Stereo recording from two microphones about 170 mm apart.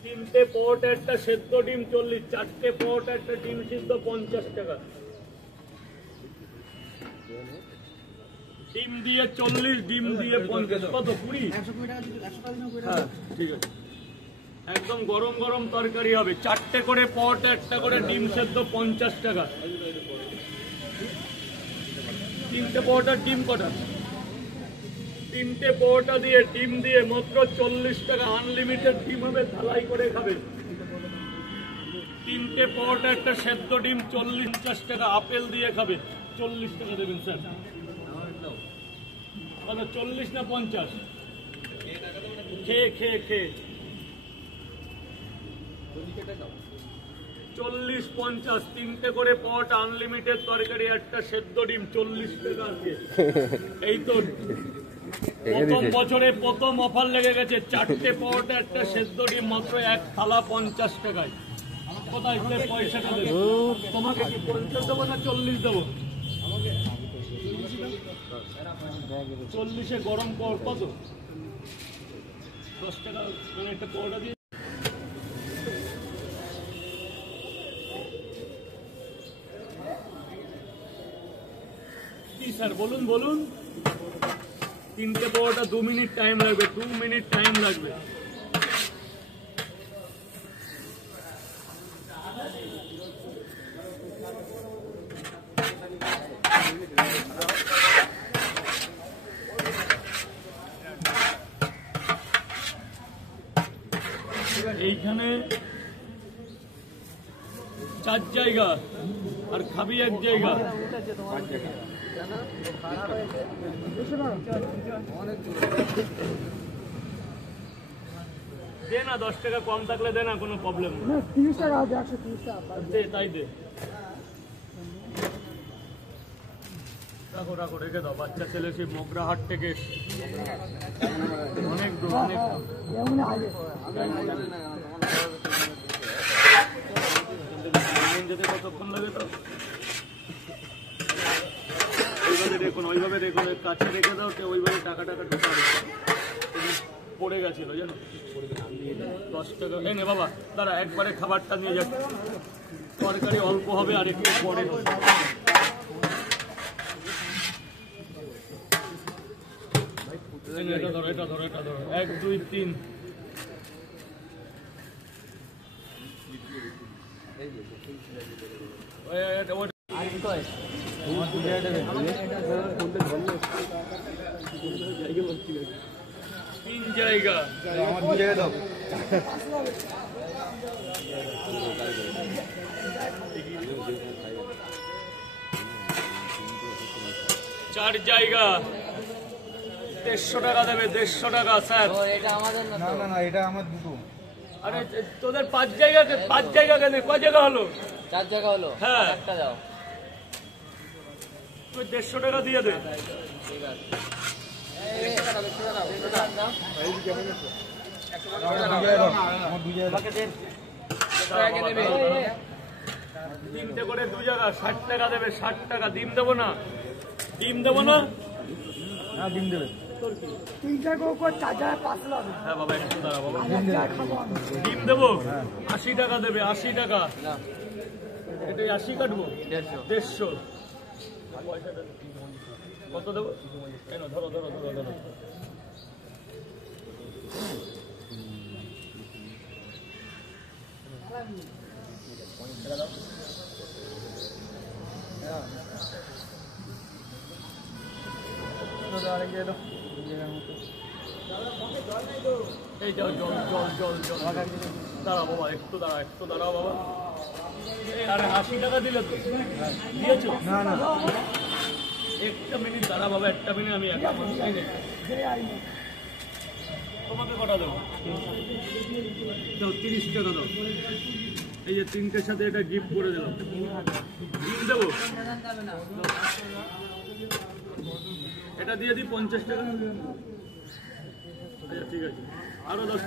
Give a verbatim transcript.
তিনটে পরোটা একটা সেদ্ধ ডিম চল্লিশ, চারটে পরোটা একটা ডিম সিদ্ধ পঞ্চাশ টাকা। ডিম দিয়ে চল্লিশ, ডিম দিয়ে পঞ্চাশ, কত কুড়ি? হ্যাঁ ঠিক আছে, একদম গরম গরম তরকারি হবে। চারটে করে পরোটা একটা করে ডিম সেদ্ধ পঞ্চাশ টাকা। তিনটে পরোটার ডিম কটা? তিনটে পরোটা দিয়ে ডিম দিয়ে মাত্র চল্লিশ টাকা। আনলিমিটেড ডিম হবে, ঢালাই করে খাবে। তিনটে পরোটা একটা সেদ্ধ ডিম চল্লিশ পঞ্চাশ টাকা। আপেল দিয়ে খাবে, চল্লিশ টাকা দেবেন স্যার। চল্লিশ না পঞ্চাশ? খেয়ে খেয়ে খেয়ে চল্লিশ পঞ্চাশ। তিনটে করে পরোটা আনলিমিটেড তরকারি একটা সেদ্ধ ডিম চল্লিশ টাকা আছে। এই তো প্রথম বছরে প্রথম অফার লেগে গেছে। চারটে পরোটা একটা সেদ্ধ ডিম মাত্র এক থালা পঞ্চাশ টাকায়। কোথায় পয়সাটা দেবো তোমাকে? কি পঞ্চাশ দেবো না চল্লিশ দেবো? চল্লিশে গরম কর কত? দশ টাকা একটা পরোটা দিয়ে। কি স্যার বলুন বলুন। তিনটে পরোটা দু মিনিট টাইম লাগবে, দু মিনিট টাইম লাগবে। এইখানে চার জায়গা আর খাবি এক জায়গা। দে না, দশ টাকা কম থাকলে দে না, কোনো প্রবলেম না। দে তাই দে, রাখো রাখো রেখে দাও। বাচ্চা ছেলে সেই মগরাহাট থেকে অনেক দূর, অনেক যেতে কতক্ষণ লাগে তো? ওইভাবে দেখুন, ওইভাবে দেখুন, কাছে রেখে দাও। কে ওইভাবে টাকা টাকা ঢোকাবে। পড়ে গেছিল জানো, দশ টাকা। এই নে বাবা, দাঁড়া একবারে খাবারটা নিয়ে যাচ্ছে। তরকারি অল্প হবে আর একটু পরে হবে। এটা ধরো, এটা ধরো, এটা ধরো। এক দুই তিন। তিন জায়গা আমার দু জায়গা দাও। চার জায়গা দেড়শো টাকা দেবে, দেড়শো টাকা স্যার। এটা আমাদের না, না না এটা আমার দুটো। আরে তোদের পাঁচ জায়গা, পাঁচ জায়গা কেন? কয় জায়গা হলো? চার জায়গা হলো। হ্যাঁ একটা দাও। তুই দেড়শো টাকা দিয়ে দে। ঠিক আছে, তিনটে করে দু জায়গা ষাট টাকা দেবে, ষাট টাকা। ডিম দেবো না? ডিম দেবো না? হ্যাঁ ডিম দেবে। হ্যাঁ বাবা একটু দাঁড়া বাবা, ডিম দেবো। আশি টাকা দেবে, আশি টাকা। এটাই আশি কাটবো, দেড়শো। কত দেবো? কেন ধরো ধরো ধরো ধরো। এই যাও, জল জল জল জল। দাঁড়াও বাবা, একটু দাঁড়া, একটু দাঁড়াও বাবা। আরে আশি টাকা দিলে তো দিয়েছো? না না একটা মিনিট দাঁড়া বাবা, একটা মিনিট। আমি একটা তোমাকে কটা দেবো? দাও তিরিশ টাকা দাও। এই যে তিনটের সাথে এটা গিফট করে দিলাম। ডিম দেবো? এটা দিয়ে দিই পঞ্চাশ টাকা। আচ্ছা ঠিক আছে, আরো দশ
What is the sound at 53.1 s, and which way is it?
Speech, 15° left (ahead or behind).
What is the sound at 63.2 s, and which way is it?
Speech, 55° left (ahead or behind).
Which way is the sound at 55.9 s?
45° left (ahead or behind).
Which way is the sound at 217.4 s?
30° left (ahead or behind).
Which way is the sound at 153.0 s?
25° left (ahead or behind).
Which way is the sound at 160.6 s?
30° left (ahead or behind).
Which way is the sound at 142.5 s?
15° left (ahead or behind).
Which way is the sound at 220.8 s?
Centre (ahead or behind).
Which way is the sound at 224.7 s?
Centre (ahead or behind).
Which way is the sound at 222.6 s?
30° right (ahead or behind).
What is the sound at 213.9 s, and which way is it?
A man's voice, 20° left (ahead or behind).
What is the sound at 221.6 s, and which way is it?
A man's voice, 10° right (ahead or behind).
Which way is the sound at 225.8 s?
20° left (ahead or behind).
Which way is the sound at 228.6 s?
25° left (ahead or behind).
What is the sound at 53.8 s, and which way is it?
Speech, 35° left (ahead or behind).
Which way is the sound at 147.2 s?
25° left (ahead or behind).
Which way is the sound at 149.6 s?
30° left (ahead or behind).